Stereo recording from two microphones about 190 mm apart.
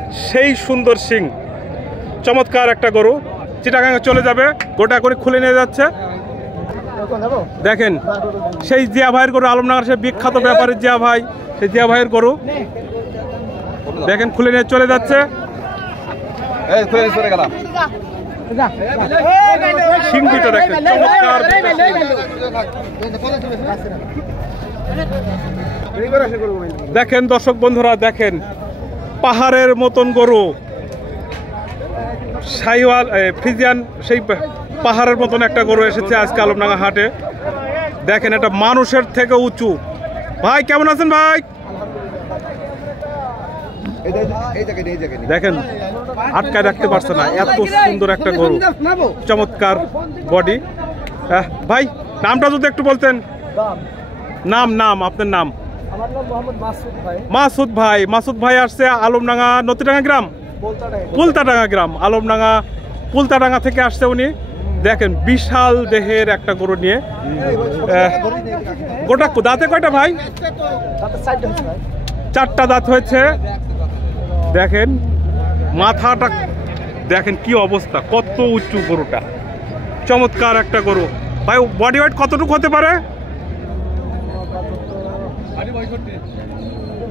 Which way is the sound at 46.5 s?
5° right (ahead or behind).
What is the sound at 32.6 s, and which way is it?
A man's voice, 5° left (ahead or behind).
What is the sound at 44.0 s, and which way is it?
Speech, 65° left (ahead or behind).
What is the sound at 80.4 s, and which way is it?
Speech, 5° right (ahead or behind).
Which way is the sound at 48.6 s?
65° left (ahead or behind).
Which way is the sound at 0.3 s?
10° left (ahead or behind).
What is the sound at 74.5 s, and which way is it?
Speech, 10° right (ahead or behind).